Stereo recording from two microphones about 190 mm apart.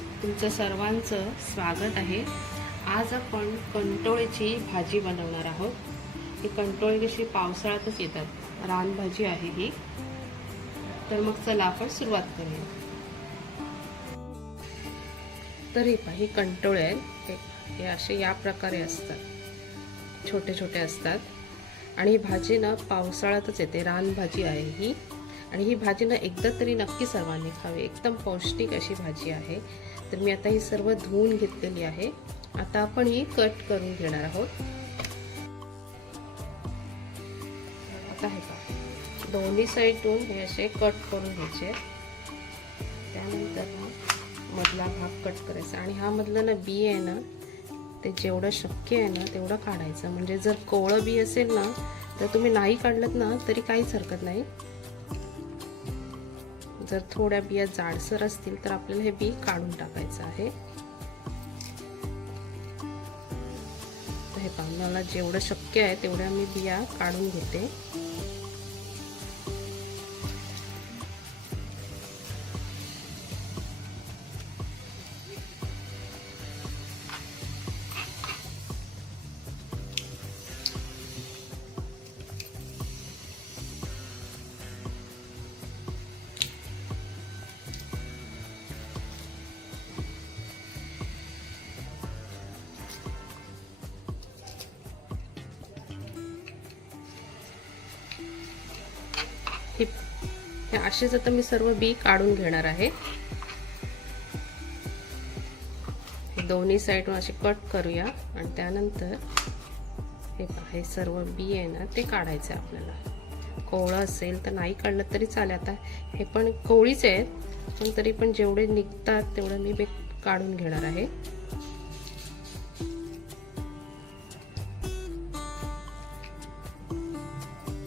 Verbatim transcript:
तुमचं सर्वांचं स्वागत आहे। आज आपण कंटोळीची भाजी बनवणार आहोत। ही कंटोळी कशी पावसाळ्यातच येतात, रानभाजी आहे ही। तर मग चला आपण सुरुवात करूया। तर ही पहा, ही कंटोळे आहेत, हे असे या प्रकारे असतात, छोटे छोटे असतात। आणि ही भाजी ना पावसाळ्यातच येते, रानभाजी आहे ही। आणि ही भाजी ना एकदा तरी नक्की सर्वांनी खावी, एकदम पौष्टिक अशी भाजी आहे। तर मी आता ही सर्व धुवून घेतलेली आहे। आता आपण ही कट करून घेणार आहोत। आता हे पहा, दोन्ही साईडून हे असे कट करून घ्यायचे। त्यानंतर ना मधला भाग कट करायचा आणि हा मधला ना बी आहे ना, ते जेवढं शक्य आहे ना तेवढं काढायचं। म्हणजे जर कोवळं बी असेल ना तर तुम्ही नाही काढलत ना तरी काहीच हरकत नाही। जर थोड्या बिया जाडसर असतील तर आपल्याला हे बी काढून टाकायचं आहे। तर हे पहा, मला जेवढं शक्य आहे तेवढ्या मी बिया काढून घेते। हे असेच आता मी सर्व बी काढून घेणार आहे। दोन्ही साईडून असे कट करूया आणि त्यानंतर हे पहा, हे सर्व बी आहे ना ते काढायचे आपल्याला। कोवळं असेल तर नाही काढलं तरी चालेल। आता हे पण कोवळीच आहेत, पण तरी पण जेवढे निघतात तेवढं मी बी काढून घेणार आहे।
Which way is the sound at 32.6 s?
60° left (ahead or behind).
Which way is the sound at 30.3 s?
60° left (ahead or behind).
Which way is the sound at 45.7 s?
65° left (ahead or behind).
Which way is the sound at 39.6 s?
60° left (ahead or behind).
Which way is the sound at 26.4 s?
50° left (ahead or behind).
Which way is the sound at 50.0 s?
70° left (ahead or behind).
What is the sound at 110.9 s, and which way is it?
A woman's voice, 60° left (ahead or behind).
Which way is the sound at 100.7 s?
60° left (ahead or behind).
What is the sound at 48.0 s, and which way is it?
A woman's voice, 65° left (ahead or behind).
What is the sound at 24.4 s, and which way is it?
Speech, 50° left (ahead or behind).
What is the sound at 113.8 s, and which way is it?
A woman's voice, 60° left (ahead or behind).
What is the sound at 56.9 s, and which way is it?
A woman's voice, 60° left (ahead or behind).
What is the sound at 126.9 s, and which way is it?
Music, centre (ahead or behind).